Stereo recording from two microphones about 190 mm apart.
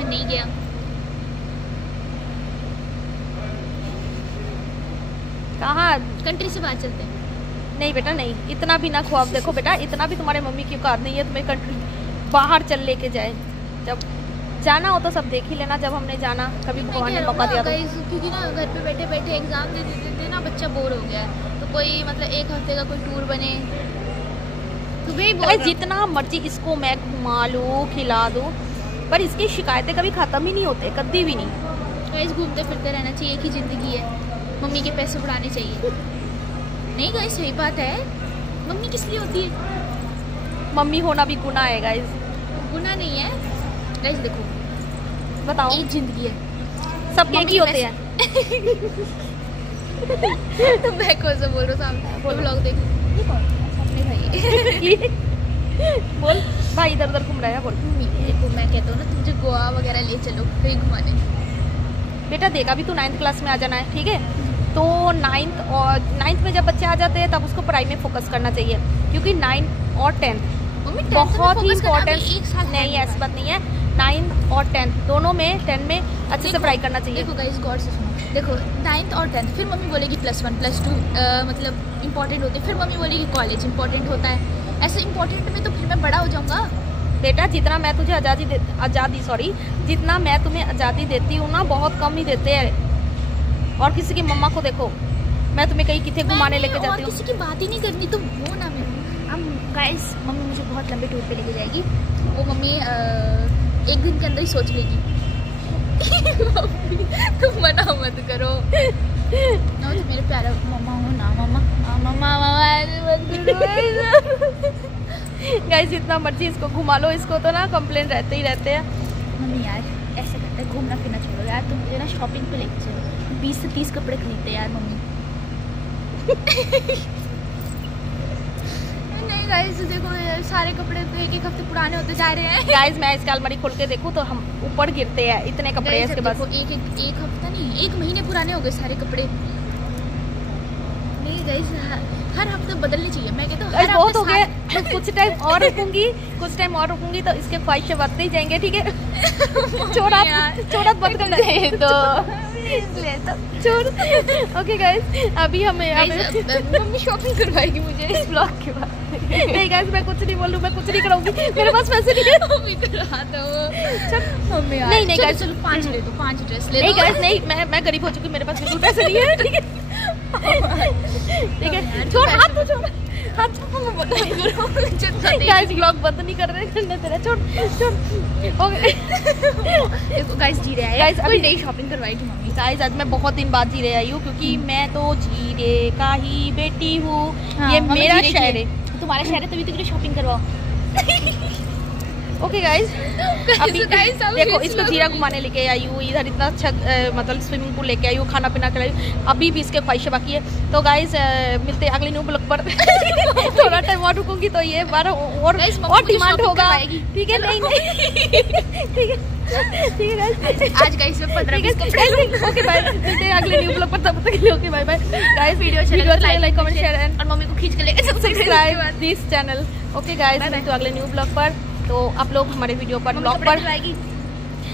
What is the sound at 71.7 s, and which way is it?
Speech, 20° left (ahead or behind).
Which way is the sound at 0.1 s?
25° left (ahead or behind).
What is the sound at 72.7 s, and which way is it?
A woman's voice, 5° right (ahead or behind).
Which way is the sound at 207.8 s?
30° left (ahead or behind).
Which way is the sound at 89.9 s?
5° right (ahead or behind).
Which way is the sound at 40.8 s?
5° right (ahead or behind).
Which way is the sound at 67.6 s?
5° right (ahead or behind).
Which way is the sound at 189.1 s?
35° right (ahead or behind).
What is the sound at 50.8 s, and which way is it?
Speech, 15° left (ahead or behind).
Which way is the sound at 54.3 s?
15° left (ahead or behind).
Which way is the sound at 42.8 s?
25° left (ahead or behind).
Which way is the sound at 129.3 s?
15° left (ahead or behind).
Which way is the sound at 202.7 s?
20° left (ahead or behind).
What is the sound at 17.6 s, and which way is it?
Speech, 20° left (ahead or behind).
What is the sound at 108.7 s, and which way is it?
Speech, 5° right (ahead or behind).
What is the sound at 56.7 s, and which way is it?
Speech, 10° right (ahead or behind).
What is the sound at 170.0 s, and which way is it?
Vehicle, 10° left (ahead or behind).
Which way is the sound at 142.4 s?
20° left (ahead or behind).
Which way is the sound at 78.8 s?
20° left (ahead or behind).